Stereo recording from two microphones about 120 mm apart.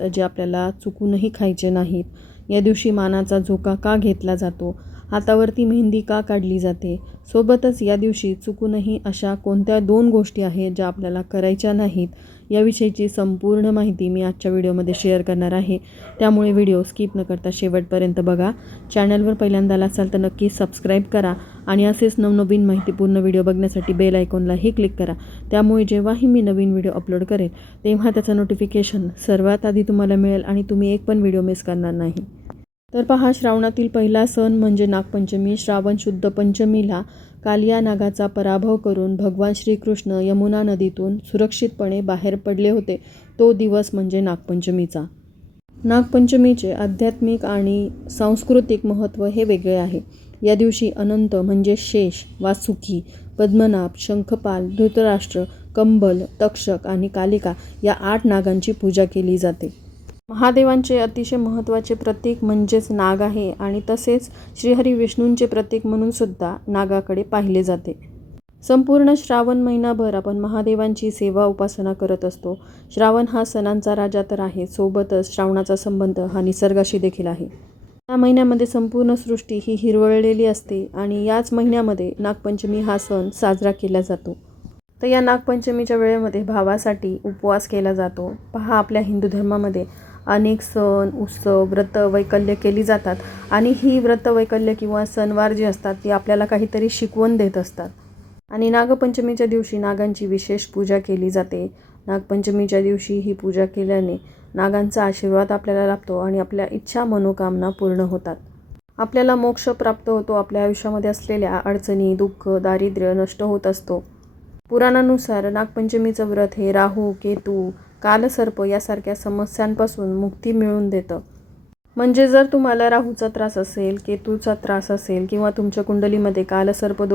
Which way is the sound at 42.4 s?
25° left (ahead or behind).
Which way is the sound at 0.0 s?
20° left (ahead or behind).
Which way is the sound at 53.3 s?
20° left (ahead or behind).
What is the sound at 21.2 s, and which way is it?
A woman's voice, 15° left (ahead or behind).